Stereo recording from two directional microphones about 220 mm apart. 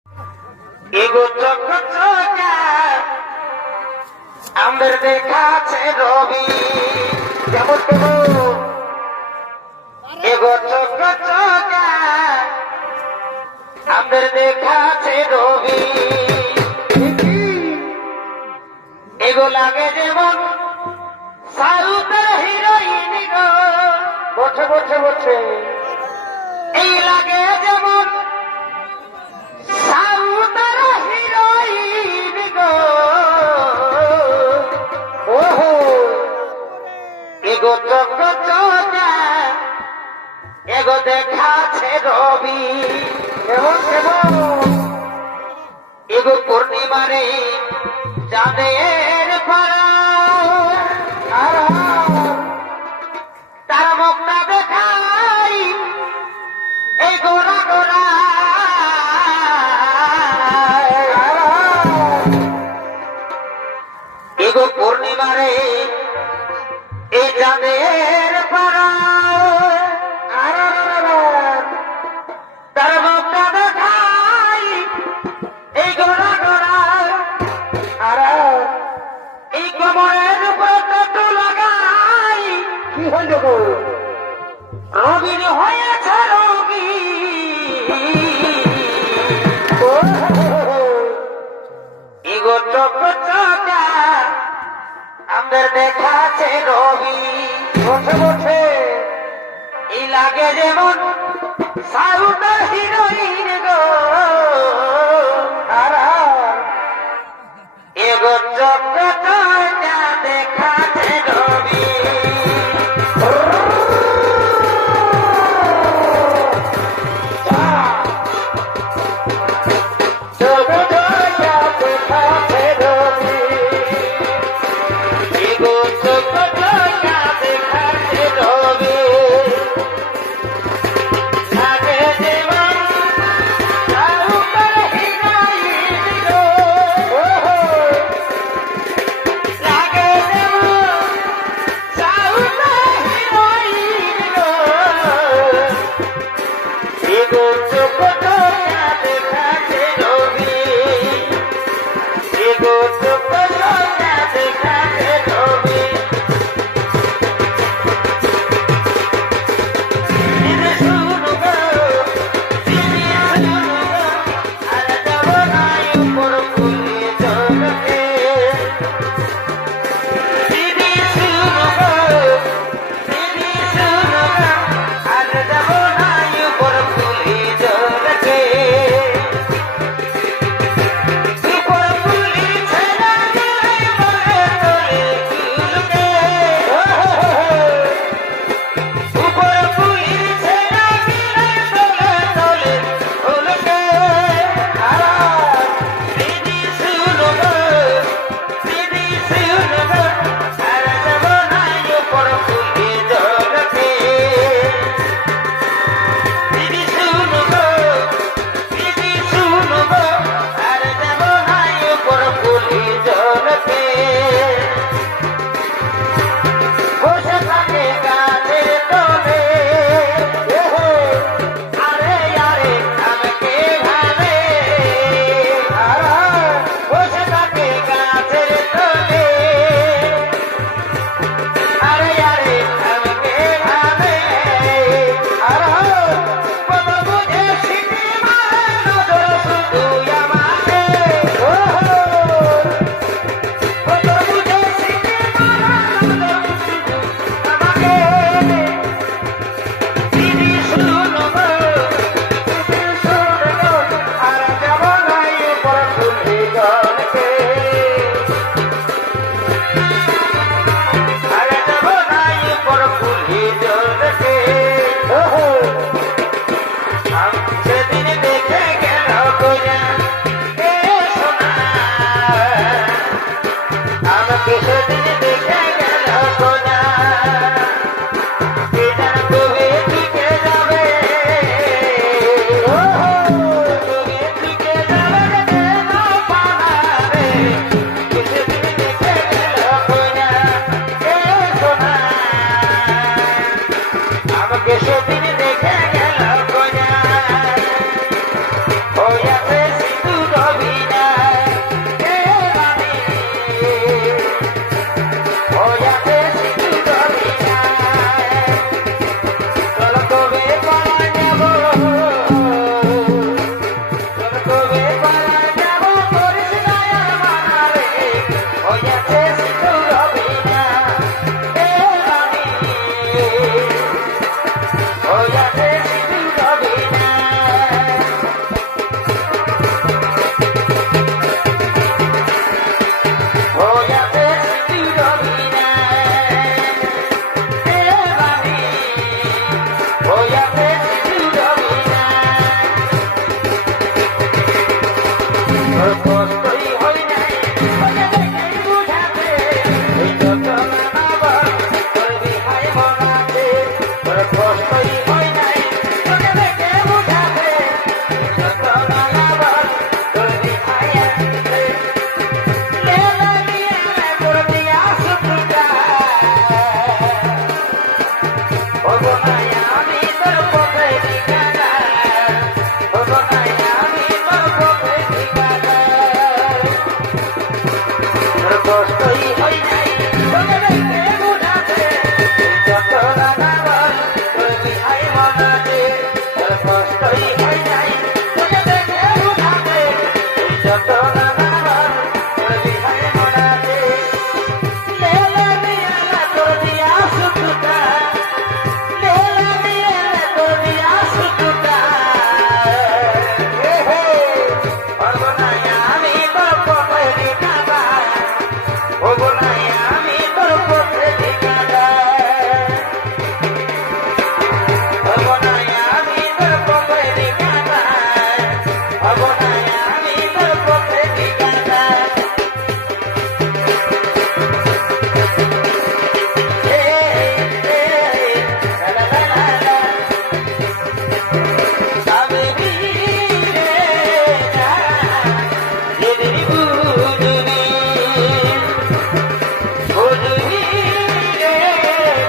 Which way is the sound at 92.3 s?
10° right (ahead or behind).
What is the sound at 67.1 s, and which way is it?
Music, 15° right (ahead or behind).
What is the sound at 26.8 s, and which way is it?
Music, 20° right (ahead or behind).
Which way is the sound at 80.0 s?
10° right (ahead or behind).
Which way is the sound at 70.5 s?
15° right (ahead or behind).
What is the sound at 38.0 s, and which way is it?
Music, 20° right (ahead or behind).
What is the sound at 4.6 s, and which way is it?
Music, 10° right (ahead or behind).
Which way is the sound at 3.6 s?
45° right (ahead or behind).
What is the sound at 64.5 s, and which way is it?
Music, 15° right (ahead or behind).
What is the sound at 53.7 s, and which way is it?
Music, 20° right (ahead or behind).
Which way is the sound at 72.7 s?
10° right (ahead or behind).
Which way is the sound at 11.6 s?
15° right (ahead or behind).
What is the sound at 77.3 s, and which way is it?
Music, 45° right (ahead or behind).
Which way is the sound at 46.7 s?
20° right (ahead or behind).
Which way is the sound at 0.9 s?
Centre (ahead or behind).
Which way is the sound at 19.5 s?
20° right (ahead or behind).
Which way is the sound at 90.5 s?
10° right (ahead or behind).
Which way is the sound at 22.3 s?
20° right (ahead or behind).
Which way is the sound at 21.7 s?
20° right (ahead or behind).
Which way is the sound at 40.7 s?
20° right (ahead or behind).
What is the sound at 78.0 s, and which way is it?
Music, 10° right (ahead or behind).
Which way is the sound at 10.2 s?
15° right (ahead or behind).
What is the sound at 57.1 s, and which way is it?
Music, 20° right (ahead or behind).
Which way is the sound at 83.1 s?
10° right (ahead or behind).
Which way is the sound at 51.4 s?
20° right (ahead or behind).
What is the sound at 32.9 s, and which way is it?
Music, 20° right (ahead or behind).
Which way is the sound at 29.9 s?
20° right (ahead or behind).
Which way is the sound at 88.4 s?
10° right (ahead or behind).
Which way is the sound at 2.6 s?
Centre (ahead or behind).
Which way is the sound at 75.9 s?
10° right (ahead or behind).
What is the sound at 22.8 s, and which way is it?
Music, 20° right (ahead or behind).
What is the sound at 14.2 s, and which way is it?
Music, 20° right (ahead or behind).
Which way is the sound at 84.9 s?
10° right (ahead or behind).